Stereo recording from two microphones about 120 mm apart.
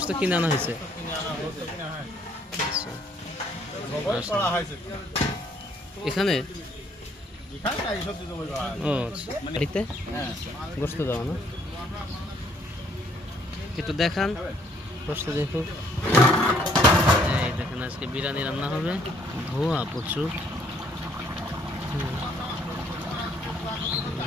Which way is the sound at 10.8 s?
20° left (ahead or behind).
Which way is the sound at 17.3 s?
10° right (ahead or behind).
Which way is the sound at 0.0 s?
10° right (ahead or behind).